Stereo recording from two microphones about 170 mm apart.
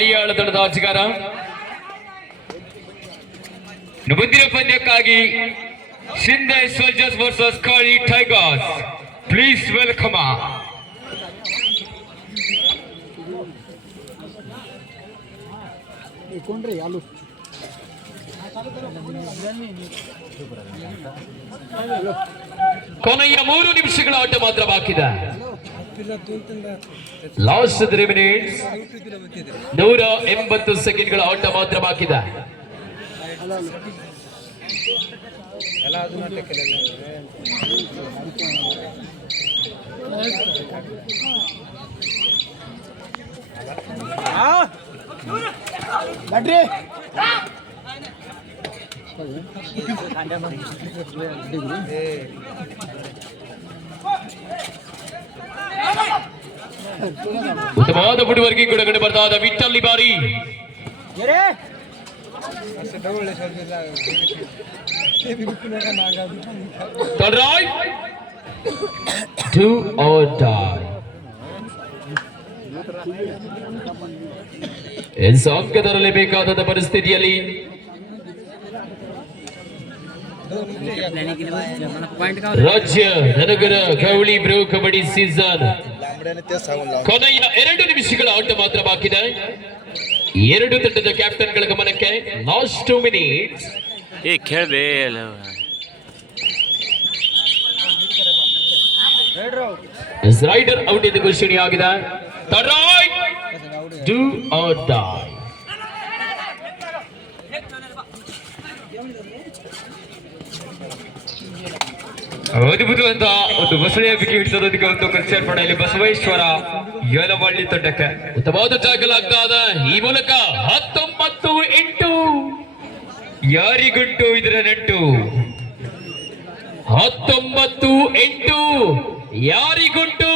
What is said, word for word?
ತಂಡದ ಆಟಗಾರ ಮುಂದಿನ ಪಂದ್ಯಕ್ಕಾಗಿ Shinde soldiers versus Kali tigers. Please welcome. ಕೊನೆಯ ಮೂರು ನಿಮಿಷಗಳ ಆಟ ಮಾತ್ರ ಬಾಕಿ ಇದೆ. ಲಾಸ್ಟ್ ತ್ರೀ ಮಿನಿಟ್ಸ್ ನೂರ ಎಂಬತ್ತು ಸೆಕೆಂಡ್ಗಳ ಆಟ ಮಾತ್ರ ಬಾಕಿ ಇದೆ. ಉತ್ತಮವಾದ ಬುಡುವರಿಗೆ ಕೂಡ ಕಂಡು ಬರ್ತಾದ ವಿಠಲ್ ಈ ಬಾರಿ ಟು ಆರ್ ಡೈ. ಅಂಕ ತರಲೇಬೇಕಾದ ಪರಿಸ್ಥಿತಿಯಲ್ಲಿ ರಾಜ್ಯ ನಗರ ಗೌಳಿ ಬ್ರೋ ಕಬಡ್ಡಿ ಸೀಸನ್ ಕೊನೆಯ ಎರಡು ನಿಮಿಷಗಳ ಆಟ ಮಾತ್ರ ಬಾಕಿ ಇದೆ. ಎರಡು ತಂಡದ ಕ್ಯಾಪ್ಟನ್ಗಳ ಗಮನಕ್ಕೆ last two minutes. Rider out ಎಂದು ಘೋಷಣೆಯಾಗಿದೆ. Do or die. ಅದ್ಭುತವಂತ ಒಂದು ಬಸಳೆಯ ಬಿಕ್ಕಿ ಹಿಡಿಸೋದಕ್ಕೆ ಒಂದು ಕನ್ಸರ್ಟ್ ಮಾಡಲಿ ಬಸವೇಶ್ವರ ಯಲವಳ್ಳಿ ತಂಡಕ್ಕೆ ಉತ್ತಮವಾದ ಟ್ಯಾಕಲ್ ಆಗ್ತಾದ. ಈ ಮೂಲಕ ಹತ್ತೊಂಬತ್ತು ಎಂಟು ಯಾರಿಗುಂಟು ಇದರ ನೆಂಟು. ಹತ್ತೊಂಬತ್ತು ಎಂಟು ಯಾರಿಗುಂಟು.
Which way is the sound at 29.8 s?
15° right (ahead or behind).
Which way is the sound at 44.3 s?
35° right (ahead or behind).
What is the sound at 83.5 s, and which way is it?
A man's voice, 90° left.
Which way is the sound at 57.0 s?
45° right (ahead or behind).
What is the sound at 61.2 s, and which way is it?
Speech, 35° right (ahead or behind).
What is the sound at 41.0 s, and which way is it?
Speech, 25° right (ahead or behind).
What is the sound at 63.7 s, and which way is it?
Speech, 75° left (ahead or behind).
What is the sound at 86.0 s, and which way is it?
Speech, 90° left.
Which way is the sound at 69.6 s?
15° right (ahead or behind).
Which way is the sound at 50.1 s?
35° right (ahead or behind).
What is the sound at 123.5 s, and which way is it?
A man's voice, 25° right (ahead or behind).